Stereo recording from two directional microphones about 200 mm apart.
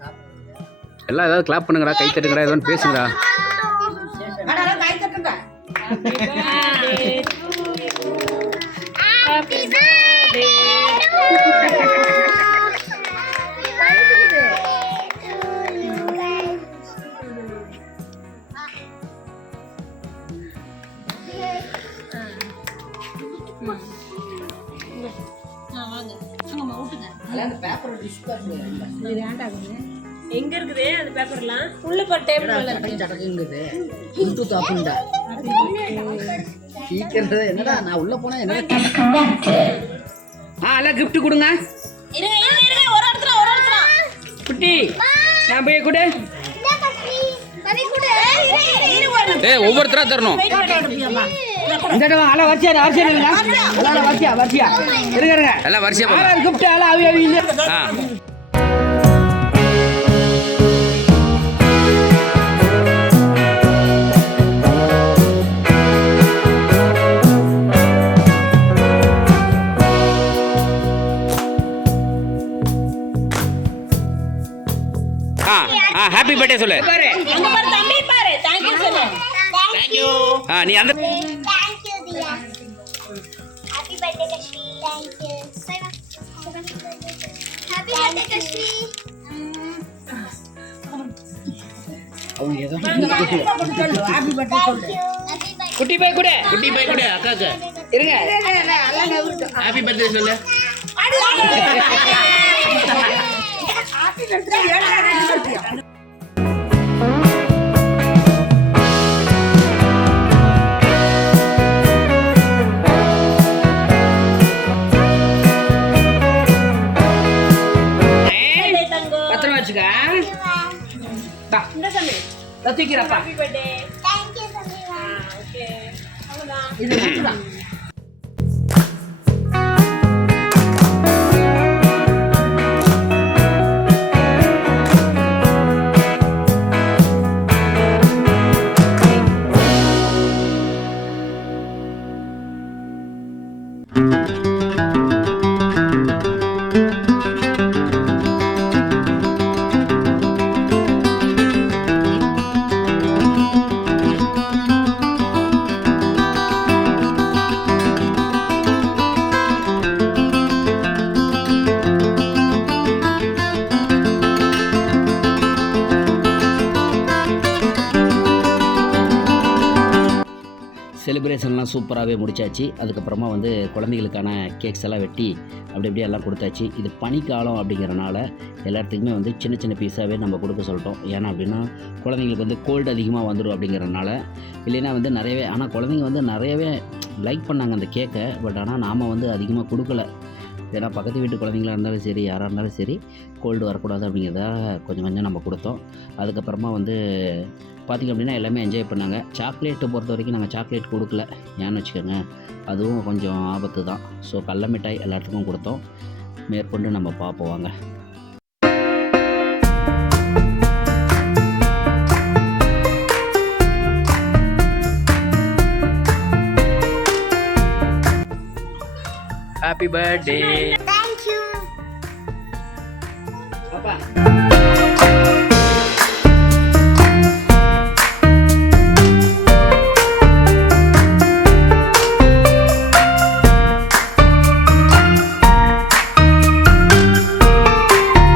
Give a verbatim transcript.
எல்லாம் ஏதாவது கிளாப் பண்ணுங்கடா, கை தட்டுங்கடா, ஏதோ பேசுங்கடா. எங்க இருக்குது அந்த பேப்பர்லாம்? உள்ள பட்ட டேபிள்ல இருக்குது. குண்டு தாப்புண்டா. சீக்கிரமா என்னடா நான் உள்ள போனா என்ன? ஆ எல்லாம் gift கொடுங்க. இருங்க இருங்க இருங்க ஒரு இடத்துல ஒரு இடத்துல. குட்டி நான் போய் கொடு. இந்த கட்டி. கனி கொடு. ஏய் ஒவ்வொருத்தரா தரணும். இந்தடா அல வரிசையா வரிசையா இருங்க. அல வரிசையா வரிசையா. இருங்க இருங்க. எல்லாம் வரிசையா போங்க. gift அல அவி அவி. ஆ ஆ ஹேப்பி பர்த்டே சொல்லு. பாரு அங்க பாரு தம்பி பாரு. थैंक यू சொல்லு. Thank you. ஆ நீ அந்த थैंक यू दिया. Happy birthday Kashmir. Thank you. Happy birthday Kashmir. அவங்க ஏதோ ஹேப்பி பர்த்டே சொல்லு. குட்டி பை குடே குட்டி பை குடே அக்காக்கு இருங்க. அல்லாஹ் நவர்ட்டு ஹேப்பி பர்த்டே சொல்லு. ஹேப்பி பர்த்டே ஏடா ரெடி சொல்லியா. தூக்கிறப்பா. Happy birthday. Thank you Sameera. Okay அவ்வளவுதான். இது மட்டும் செலிப்ரேஷன்லாம் சூப்பராகவே முடிச்சாச்சு. அதுக்கப்புறமா வந்து குழந்தைகளுக்கான கேக்ஸ் எல்லாம் வெட்டி அப்படி அப்படியே எல்லாம் கொடுத்தாச்சு. இது பனிக்காலம் அப்படிங்கிறனால எல்லாத்துக்குமே வந்து சின்ன சின்ன பீஸாகவே நம்ம கொடுக்க சொல்லிட்டோம். ஏன்னா அப்படின்னா குழந்தைங்களுக்கு வந்து கோல்டு அதிகமாக வந்துடும் அப்படிங்கிறனால. இல்லைன்னா வந்து நிறையவே ஆனால் குழந்தைங்க வந்து நிறையவே லைக் பண்ணாங்க அந்த கேக்கை. பட் ஆனால் நாம் வந்து அதிகமாக கொடுக்கல. ஏன்னா பக்கத்து வீட்டு குழந்தைங்களாக இருந்தாலும் சரி யாராக இருந்தாலும் சரி கோல்டு வரக்கூடாது அப்படிங்கிறதாக கொஞ்சம் கொஞ்சம் நம்ம கொடுத்தோம். அதுக்கப்புறமா வந்து பார்த்திங்க அப்படின்னா எல்லாமே என்ஜாய் பண்ணாங்க. சாக்லேட்டை பொறுத்த வரைக்கும் நாங்கள் சாக்லேட் கொடுக்கல. ஏன்னு வச்சுக்கோங்க அதுவும் கொஞ்சம் ஆபத்து தான். ஸோ கடல மிட்டாய் எல்லாத்துக்கும் கொடுத்தோம். மேற்கொண்டு நம்ம பார்ப்போம் வாங்க. Happy birthday. Thank you. Papa.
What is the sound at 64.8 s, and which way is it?
Music, centre (ahead or behind).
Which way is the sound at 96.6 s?
60° right (ahead or behind).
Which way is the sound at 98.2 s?
30° left (ahead or behind).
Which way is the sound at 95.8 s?
35° right (ahead or behind).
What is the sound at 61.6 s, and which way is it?
Music, centre (ahead or behind).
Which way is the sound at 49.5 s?
25° right (ahead or behind).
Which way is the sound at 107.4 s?
Centre (ahead or behind).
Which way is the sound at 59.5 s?
Centre (ahead or behind).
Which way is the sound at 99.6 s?
65° right (ahead or behind).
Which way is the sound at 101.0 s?
5° right (ahead or behind).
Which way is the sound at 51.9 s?
50° left (ahead or behind).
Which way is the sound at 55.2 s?
50° left (ahead or behind).